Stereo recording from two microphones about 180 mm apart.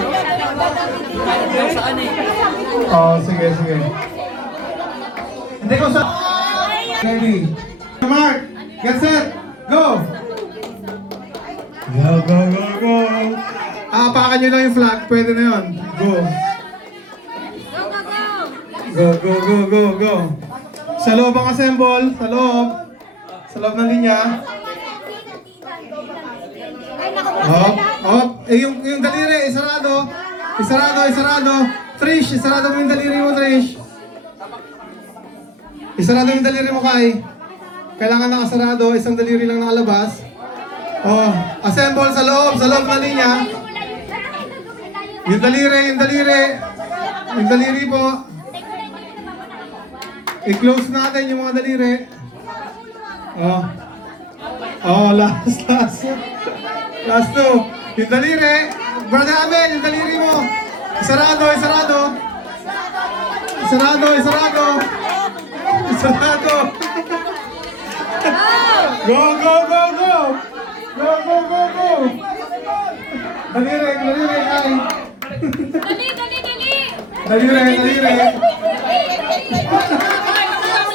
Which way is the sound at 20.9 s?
65° right (ahead or behind).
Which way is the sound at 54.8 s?
45° right (ahead or behind).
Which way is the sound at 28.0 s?
90° right.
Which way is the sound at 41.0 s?
70° right (ahead or behind).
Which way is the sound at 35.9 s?
70° right (ahead or behind).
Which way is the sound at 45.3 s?
90° right.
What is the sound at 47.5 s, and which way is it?
A man's voice, 85° right.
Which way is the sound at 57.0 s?
70° right (ahead or behind).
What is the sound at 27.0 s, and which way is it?
Chatter, 40° left (ahead or behind).